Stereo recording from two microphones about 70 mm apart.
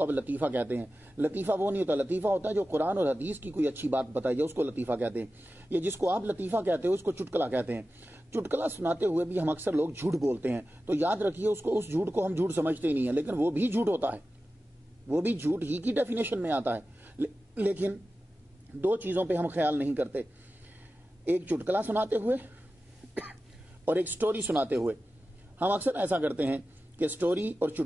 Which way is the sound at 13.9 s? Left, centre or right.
Right.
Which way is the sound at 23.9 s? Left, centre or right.
Right.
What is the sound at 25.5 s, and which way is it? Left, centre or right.
Speech, right.